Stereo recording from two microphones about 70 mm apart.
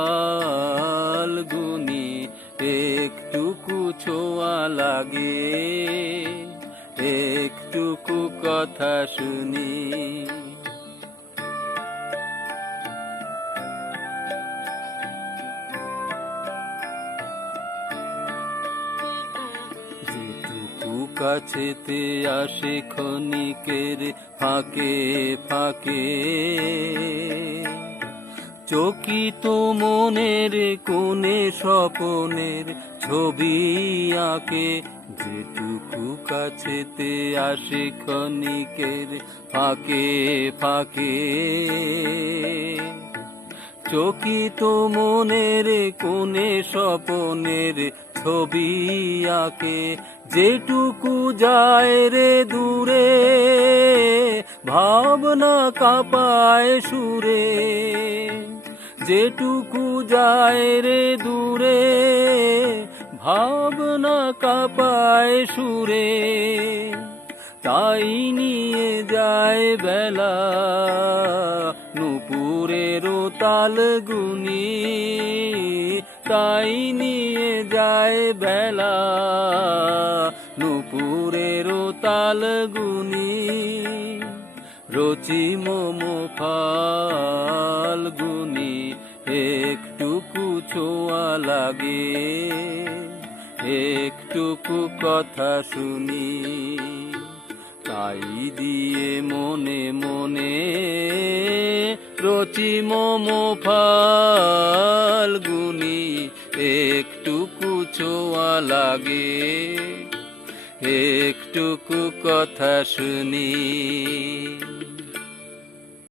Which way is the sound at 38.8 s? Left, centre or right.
Right.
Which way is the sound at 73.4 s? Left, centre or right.
Right.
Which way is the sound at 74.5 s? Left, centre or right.
Centre.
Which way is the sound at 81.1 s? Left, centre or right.
Right.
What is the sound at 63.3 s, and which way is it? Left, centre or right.
Music, right.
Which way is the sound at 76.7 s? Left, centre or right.
Centre.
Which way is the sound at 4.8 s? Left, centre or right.
Right.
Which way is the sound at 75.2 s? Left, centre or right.
Right.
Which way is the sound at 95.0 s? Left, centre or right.
Right.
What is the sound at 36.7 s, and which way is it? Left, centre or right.
Music, right.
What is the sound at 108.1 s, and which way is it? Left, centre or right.
Music, right.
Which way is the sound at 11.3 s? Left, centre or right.
Left.